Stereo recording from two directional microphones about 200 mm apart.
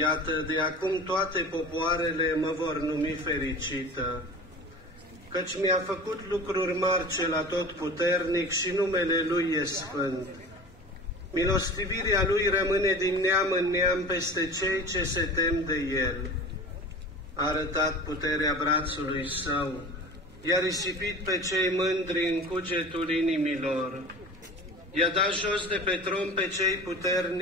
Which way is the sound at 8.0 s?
15° right (ahead or behind).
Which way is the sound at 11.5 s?
20° left (ahead or behind).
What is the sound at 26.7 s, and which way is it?
Speech, 15° left (ahead or behind).